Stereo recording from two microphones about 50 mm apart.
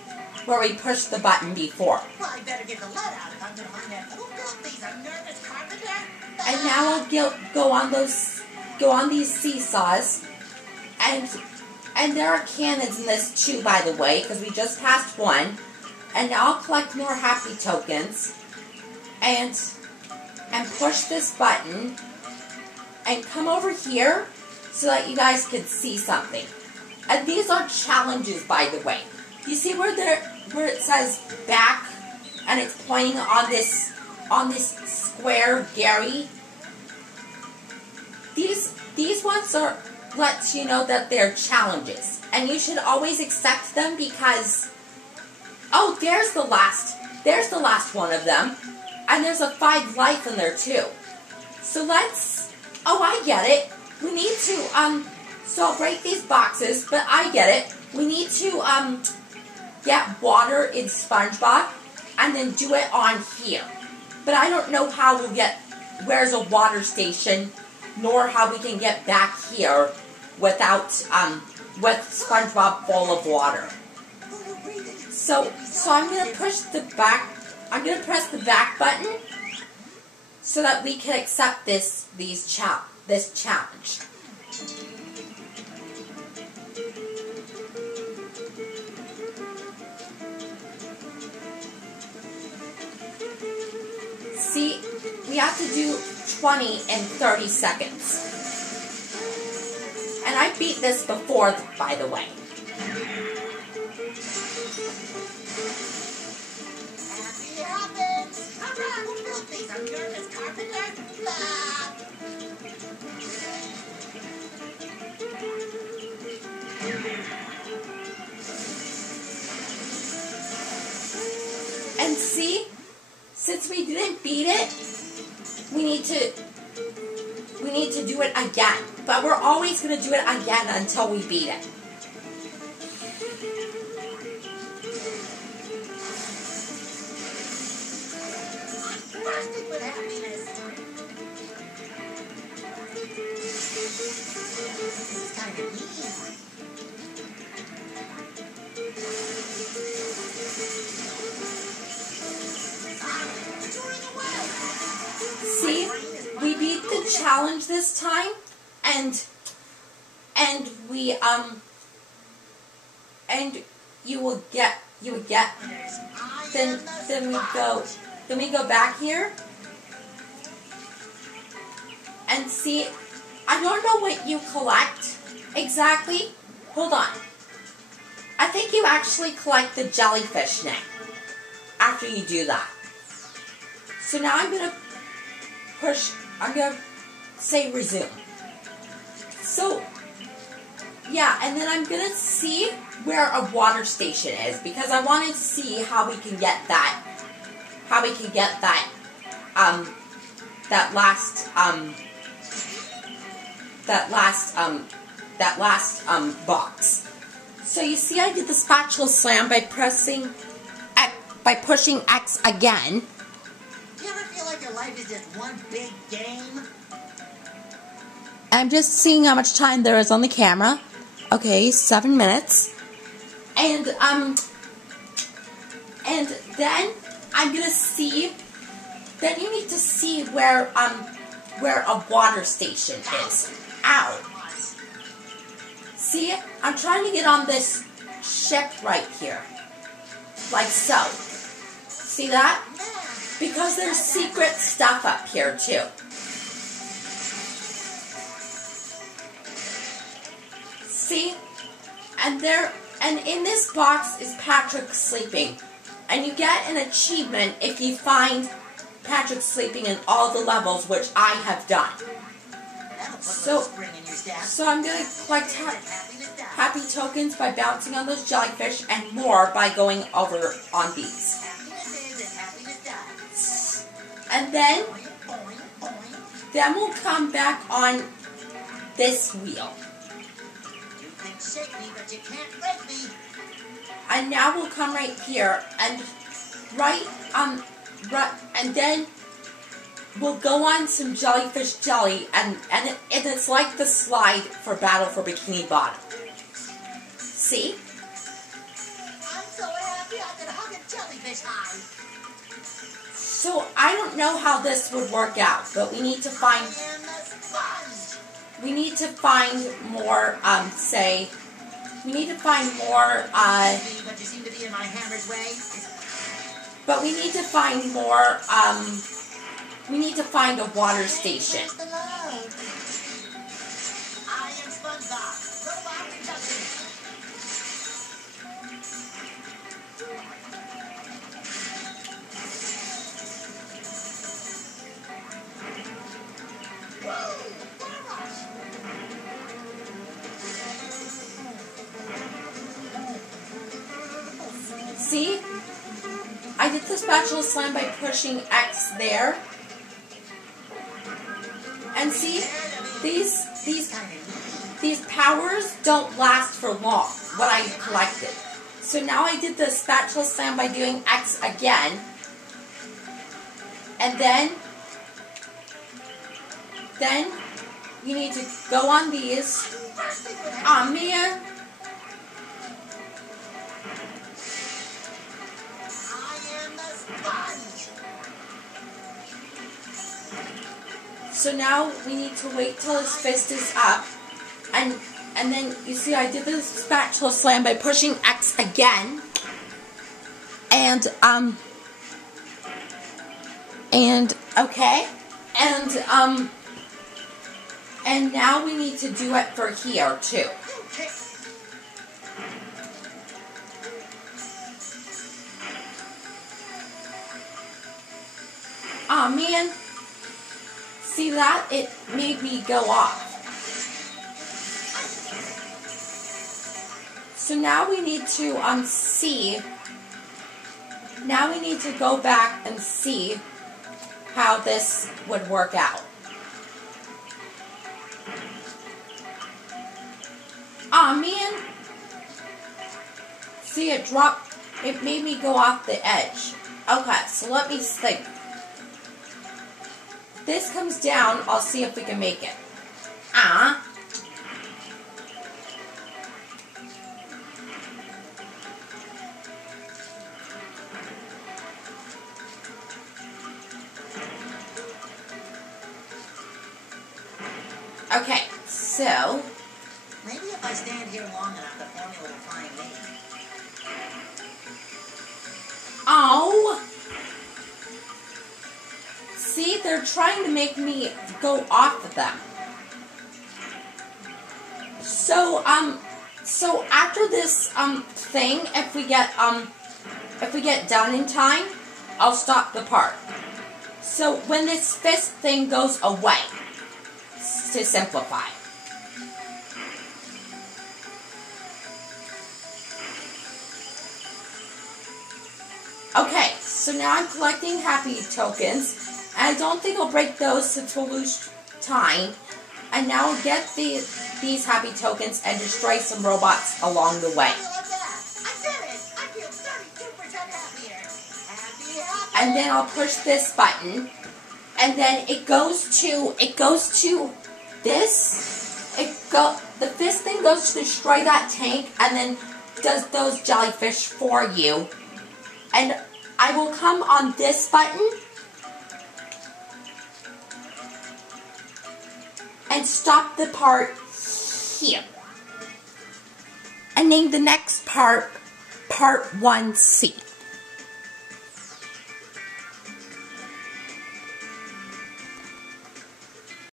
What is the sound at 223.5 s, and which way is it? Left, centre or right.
A woman's voice, left.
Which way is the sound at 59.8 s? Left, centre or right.
Left.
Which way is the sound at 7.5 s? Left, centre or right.
Left.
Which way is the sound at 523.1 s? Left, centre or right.
Left.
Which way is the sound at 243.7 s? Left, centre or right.
Left.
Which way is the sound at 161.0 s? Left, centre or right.
Left.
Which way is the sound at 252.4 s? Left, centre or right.
Left.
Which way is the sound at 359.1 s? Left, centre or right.
Left.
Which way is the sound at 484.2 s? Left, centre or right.
Left.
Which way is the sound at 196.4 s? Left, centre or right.
Left.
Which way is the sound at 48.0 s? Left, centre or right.
Left.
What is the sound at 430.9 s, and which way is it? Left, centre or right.
A woman's voice, left.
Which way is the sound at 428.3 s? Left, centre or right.
Centre.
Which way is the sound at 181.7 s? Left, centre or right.
Left.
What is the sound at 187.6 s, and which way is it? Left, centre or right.
A woman's voice, left.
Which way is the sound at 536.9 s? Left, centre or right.
Left.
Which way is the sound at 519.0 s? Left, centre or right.
Left.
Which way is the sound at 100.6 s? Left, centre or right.
Left.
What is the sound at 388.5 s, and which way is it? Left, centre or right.
A child's voice, left.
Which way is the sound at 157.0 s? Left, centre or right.
Left.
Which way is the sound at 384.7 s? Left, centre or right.
Left.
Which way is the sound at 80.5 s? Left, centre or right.
Left.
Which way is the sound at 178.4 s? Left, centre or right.
Left.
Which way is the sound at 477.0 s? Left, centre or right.
Centre.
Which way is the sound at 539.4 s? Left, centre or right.
Left.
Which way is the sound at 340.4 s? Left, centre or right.
Centre.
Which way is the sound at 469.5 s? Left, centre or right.
Left.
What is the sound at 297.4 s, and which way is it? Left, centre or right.
Music, left.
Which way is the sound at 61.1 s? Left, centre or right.
Left.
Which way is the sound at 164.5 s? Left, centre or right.
Left.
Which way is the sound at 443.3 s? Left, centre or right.
Left.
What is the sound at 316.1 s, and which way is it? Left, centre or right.
Music, centre.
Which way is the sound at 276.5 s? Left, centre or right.
Left.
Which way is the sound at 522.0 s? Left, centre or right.
Centre.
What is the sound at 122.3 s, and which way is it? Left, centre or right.
A woman's voice, left.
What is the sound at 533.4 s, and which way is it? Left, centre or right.
A woman's voice, left.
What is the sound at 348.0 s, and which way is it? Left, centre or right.
A woman's voice, left.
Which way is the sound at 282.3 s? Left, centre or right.
Centre.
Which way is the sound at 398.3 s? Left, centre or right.
Left.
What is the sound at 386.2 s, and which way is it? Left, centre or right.
A woman's voice, left.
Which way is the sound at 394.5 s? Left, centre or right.
Left.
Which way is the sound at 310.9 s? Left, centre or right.
Left.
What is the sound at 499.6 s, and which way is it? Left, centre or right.
A woman's voice, left.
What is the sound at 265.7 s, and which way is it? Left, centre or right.
Speech, centre.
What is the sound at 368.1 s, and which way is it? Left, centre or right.
A woman's voice, centre.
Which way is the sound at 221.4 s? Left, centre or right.
Left.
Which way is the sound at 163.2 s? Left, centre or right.
Left.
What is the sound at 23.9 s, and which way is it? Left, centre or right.
A woman's voice, left.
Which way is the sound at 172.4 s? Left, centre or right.
Left.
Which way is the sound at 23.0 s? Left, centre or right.
Left.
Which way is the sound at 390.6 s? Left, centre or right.
Left.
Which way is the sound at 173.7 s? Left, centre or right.
Left.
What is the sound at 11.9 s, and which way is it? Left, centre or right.
A woman's voice, left.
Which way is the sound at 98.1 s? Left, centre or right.
Centre.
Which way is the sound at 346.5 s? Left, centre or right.
Left.